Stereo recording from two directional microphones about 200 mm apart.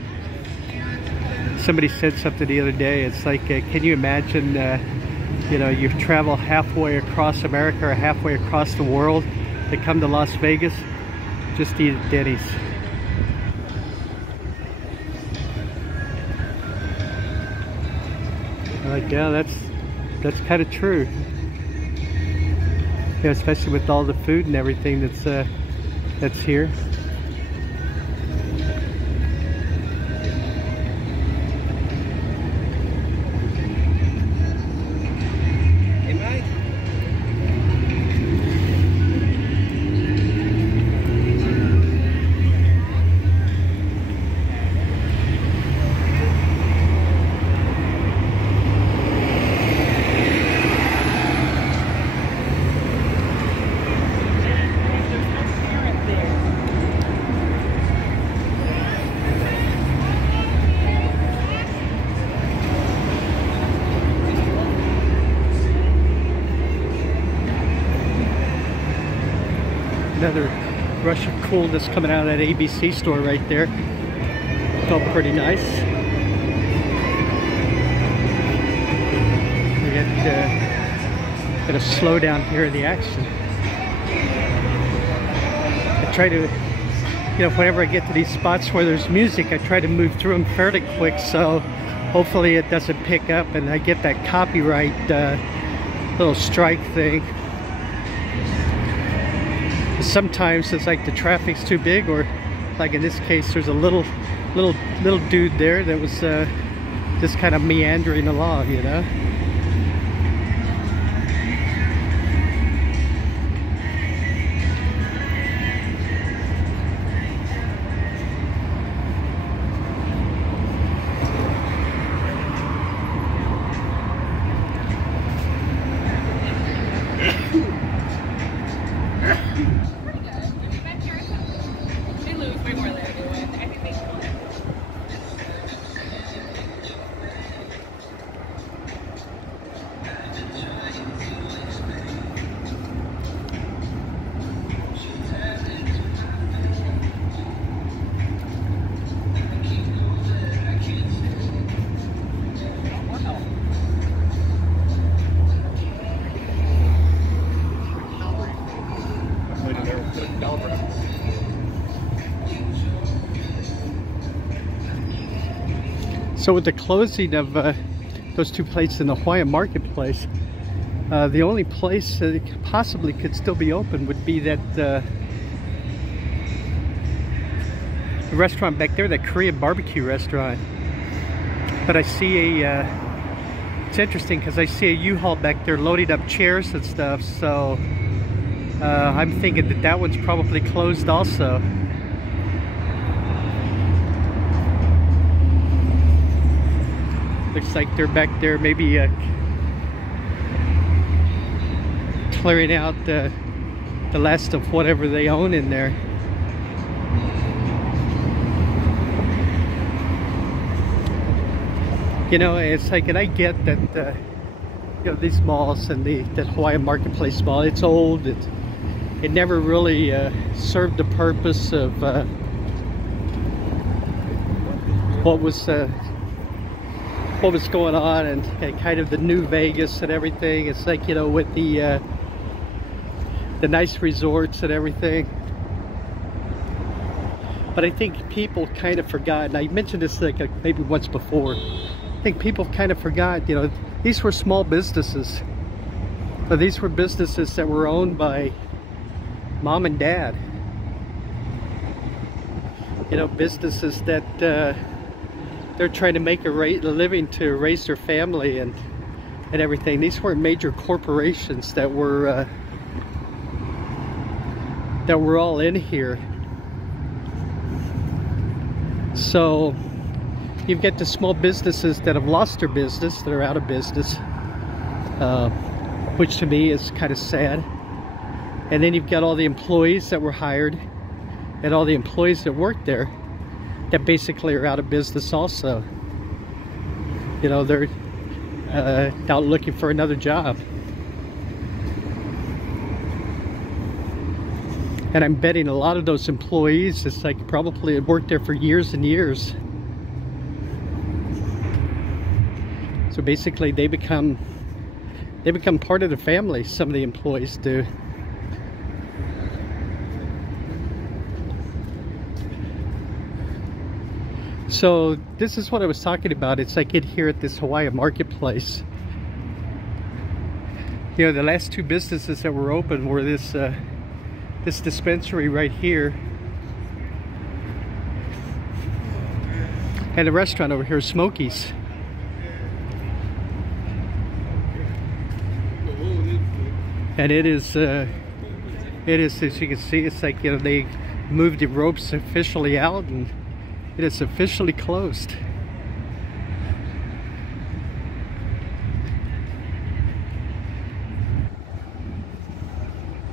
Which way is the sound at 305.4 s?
25° left (ahead or behind).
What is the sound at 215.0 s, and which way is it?
Speech, 15° left (ahead or behind).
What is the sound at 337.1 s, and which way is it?
Speech, 25° left (ahead or behind).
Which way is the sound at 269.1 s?
25° left (ahead or behind).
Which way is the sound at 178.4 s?
10° left (ahead or behind).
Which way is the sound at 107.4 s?
20° left (ahead or behind).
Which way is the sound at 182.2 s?
15° left (ahead or behind).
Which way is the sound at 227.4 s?
30° left (ahead or behind).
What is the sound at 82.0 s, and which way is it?
Speech, 15° left (ahead or behind).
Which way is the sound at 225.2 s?
25° left (ahead or behind).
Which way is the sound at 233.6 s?
25° left (ahead or behind).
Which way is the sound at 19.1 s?
5° left (ahead or behind).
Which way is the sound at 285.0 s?
Centre (ahead or behind).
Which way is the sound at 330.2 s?
20° left (ahead or behind).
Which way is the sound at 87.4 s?
15° left (ahead or behind).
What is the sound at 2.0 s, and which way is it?
Speech, 10° left (ahead or behind).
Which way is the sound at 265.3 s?
30° left (ahead or behind).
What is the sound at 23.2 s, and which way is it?
Speech, 10° left (ahead or behind).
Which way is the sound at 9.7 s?
10° left (ahead or behind).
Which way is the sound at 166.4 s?
25° left (ahead or behind).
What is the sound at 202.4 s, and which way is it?
Speech, 25° left (ahead or behind).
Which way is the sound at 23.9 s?
10° left (ahead or behind).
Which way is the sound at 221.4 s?
30° left (ahead or behind).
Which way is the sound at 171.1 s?
15° left (ahead or behind).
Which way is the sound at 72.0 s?
25° left (ahead or behind).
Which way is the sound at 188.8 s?
15° left (ahead or behind).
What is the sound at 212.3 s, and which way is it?
Speech, 25° left (ahead or behind).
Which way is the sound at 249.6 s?
25° left (ahead or behind).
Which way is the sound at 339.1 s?
20° left (ahead or behind).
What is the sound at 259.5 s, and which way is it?
Speech, 30° left (ahead or behind).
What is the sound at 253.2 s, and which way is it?
Speech, 25° left (ahead or behind).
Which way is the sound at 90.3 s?
5° left (ahead or behind).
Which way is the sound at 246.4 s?
20° left (ahead or behind).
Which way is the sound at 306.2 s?
25° left (ahead or behind).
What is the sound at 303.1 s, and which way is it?
Speech, 25° left (ahead or behind).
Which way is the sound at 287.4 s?
25° left (ahead or behind).